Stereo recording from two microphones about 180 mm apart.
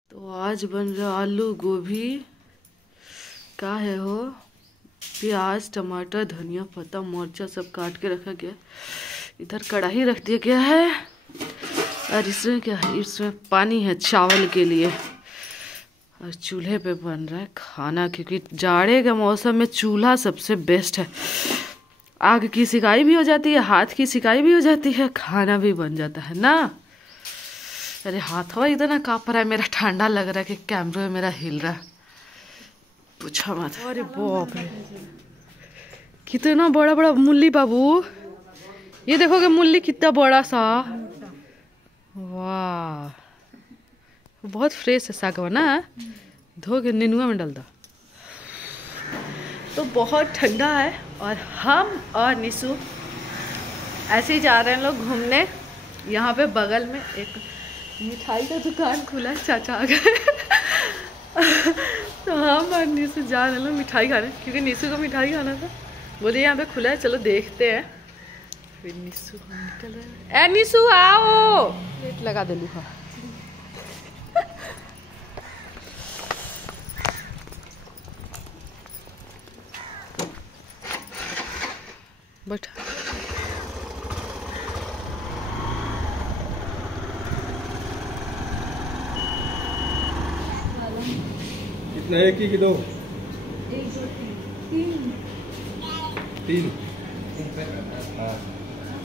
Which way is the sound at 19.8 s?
Centre (ahead or behind).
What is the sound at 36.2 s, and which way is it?
A woman's voice, 10° right (ahead or behind).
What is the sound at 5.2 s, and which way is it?
Speech, centre (ahead or behind).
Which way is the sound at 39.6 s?
10° right (ahead or behind).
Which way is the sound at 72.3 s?
10° left (ahead or behind).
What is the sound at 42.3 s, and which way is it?
Speech, 5° right (ahead or behind).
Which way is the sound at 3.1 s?
Centre (ahead or behind).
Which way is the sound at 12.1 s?
Centre (ahead or behind).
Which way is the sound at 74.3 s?
Centre (ahead or behind).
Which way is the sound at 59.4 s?
5° right (ahead or behind).